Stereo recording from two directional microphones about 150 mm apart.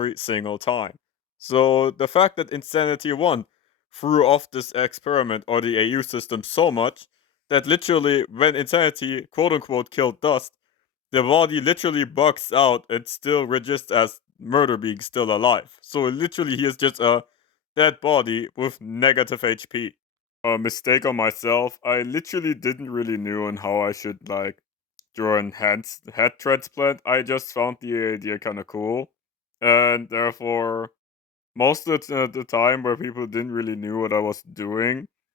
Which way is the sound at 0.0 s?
40° left (ahead or behind).